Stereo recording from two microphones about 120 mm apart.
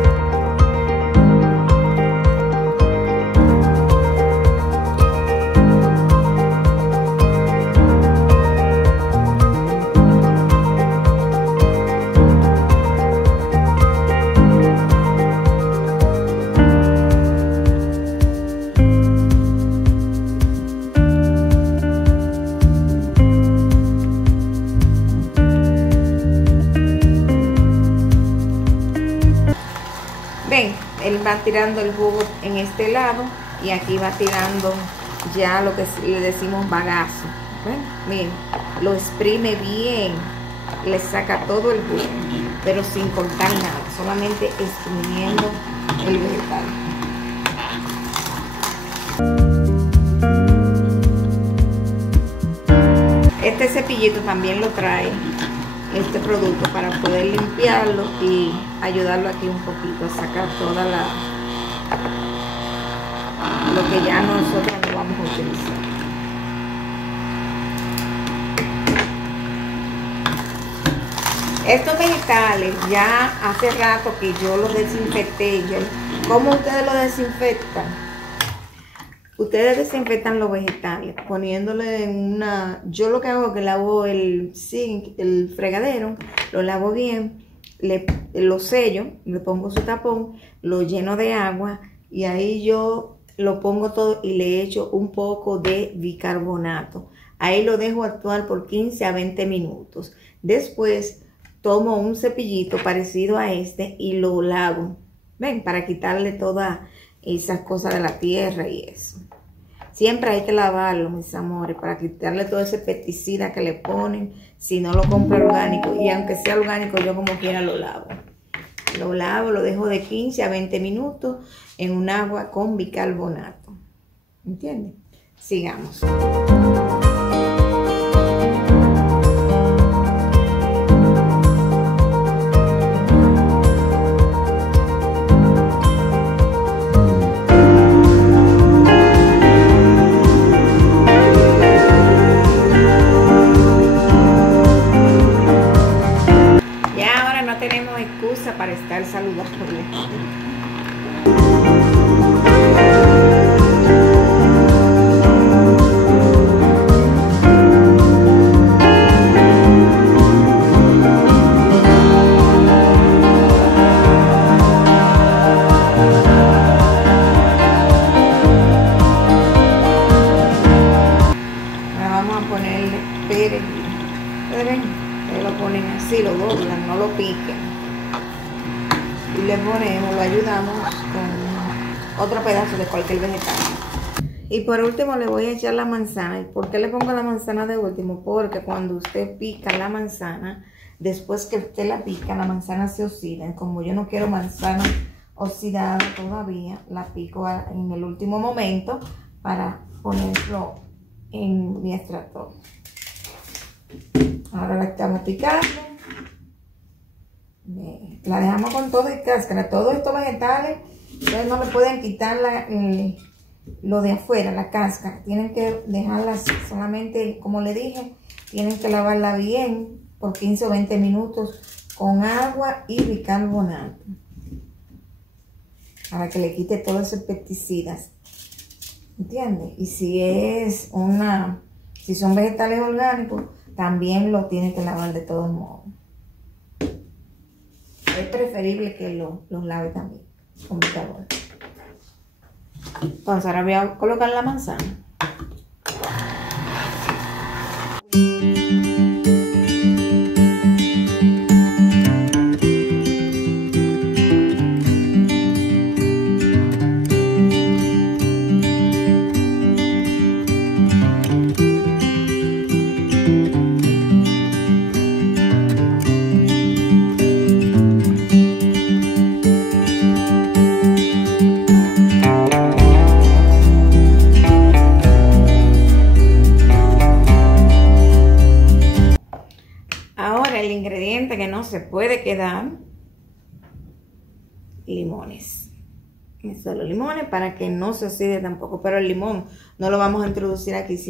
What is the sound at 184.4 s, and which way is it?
Speech, 10° left (ahead or behind).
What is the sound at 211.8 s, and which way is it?
A woman's voice, 20° right (ahead or behind).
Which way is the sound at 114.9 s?
Centre (ahead or behind).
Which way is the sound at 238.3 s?
20° right (ahead or behind).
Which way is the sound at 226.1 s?
20° right (ahead or behind).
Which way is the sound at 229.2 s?
20° right (ahead or behind).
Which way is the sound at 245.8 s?
15° right (ahead or behind).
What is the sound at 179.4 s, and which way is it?
Speech, 10° right (ahead or behind).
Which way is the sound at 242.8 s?
Centre (ahead or behind).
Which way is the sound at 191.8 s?
10° right (ahead or behind).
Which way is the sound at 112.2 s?
10° left (ahead or behind).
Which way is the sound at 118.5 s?
20° left (ahead or behind).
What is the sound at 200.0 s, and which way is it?
Speech, 20° right (ahead or behind).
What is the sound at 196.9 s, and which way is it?
Speech, 15° right (ahead or behind).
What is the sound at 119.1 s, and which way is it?
Speech, 5° left (ahead or behind).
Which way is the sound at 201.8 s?
15° right (ahead or behind).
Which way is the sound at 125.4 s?
5° left (ahead or behind).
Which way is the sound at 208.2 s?
20° right (ahead or behind).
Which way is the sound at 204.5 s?
20° right (ahead or behind).